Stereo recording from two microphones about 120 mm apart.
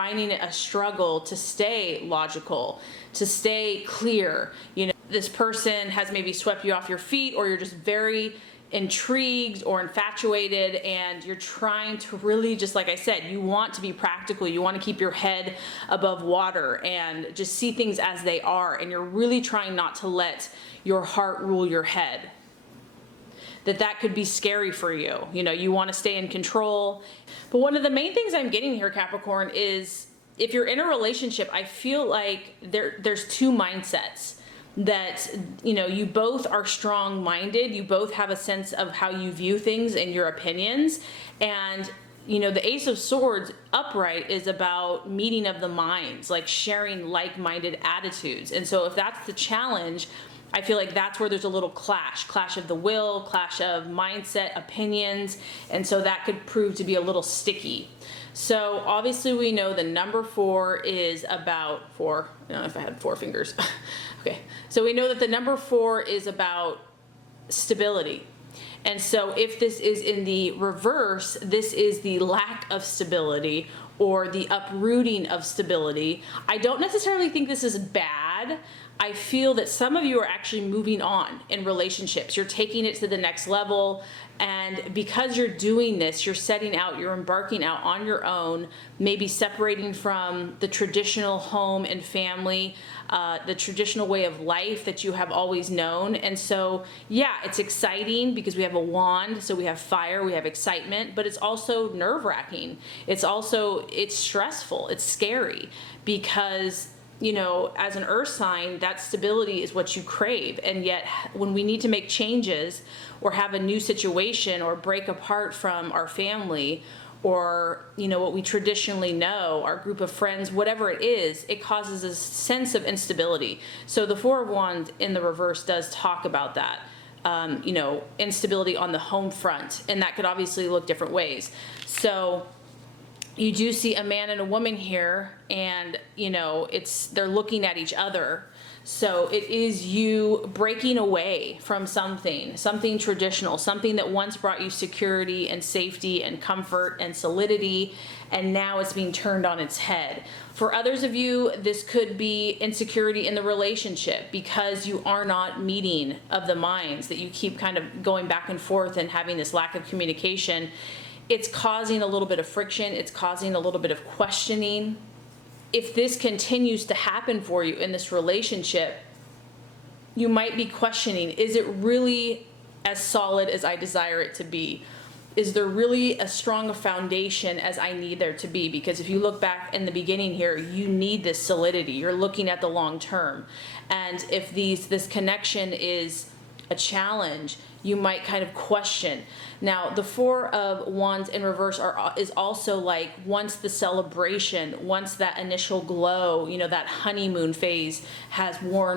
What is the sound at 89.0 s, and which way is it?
A woman's voice, 45° left (ahead or behind).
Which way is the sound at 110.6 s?
45° left (ahead or behind).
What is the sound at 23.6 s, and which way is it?
A woman's voice, 45° left (ahead or behind).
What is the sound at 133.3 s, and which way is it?
Speech, 45° left (ahead or behind).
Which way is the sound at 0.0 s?
40° left (ahead or behind).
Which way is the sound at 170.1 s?
45° left (ahead or behind).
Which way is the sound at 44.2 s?
45° left (ahead or behind).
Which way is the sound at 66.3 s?
45° left (ahead or behind).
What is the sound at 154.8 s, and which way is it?
A woman's voice, 50° left (ahead or behind).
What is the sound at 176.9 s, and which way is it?
Speech, 50° left (ahead or behind).